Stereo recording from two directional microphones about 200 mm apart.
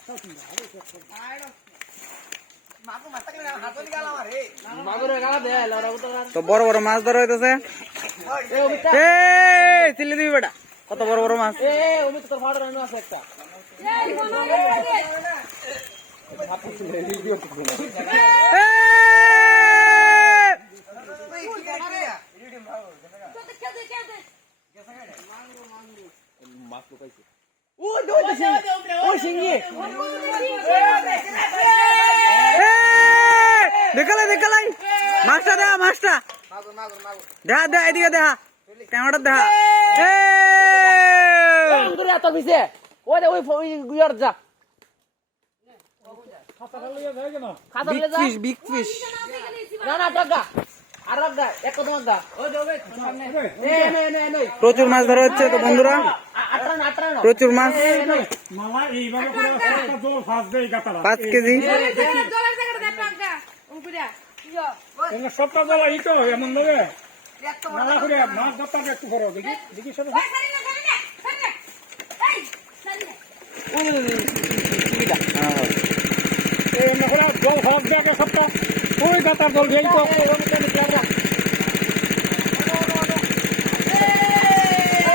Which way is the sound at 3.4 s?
15° right (ahead or behind).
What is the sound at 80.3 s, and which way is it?
Vehicle, 45° left (ahead or behind).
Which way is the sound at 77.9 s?
30° left (ahead or behind).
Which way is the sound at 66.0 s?
45° left (ahead or behind).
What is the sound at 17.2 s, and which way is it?
Speech, 35° left (ahead or behind).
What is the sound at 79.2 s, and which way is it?
Speech, 20° left (ahead or behind).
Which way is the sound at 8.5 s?
40° left (ahead or behind).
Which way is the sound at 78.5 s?
50° left (ahead or behind).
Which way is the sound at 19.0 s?
Centre (ahead or behind).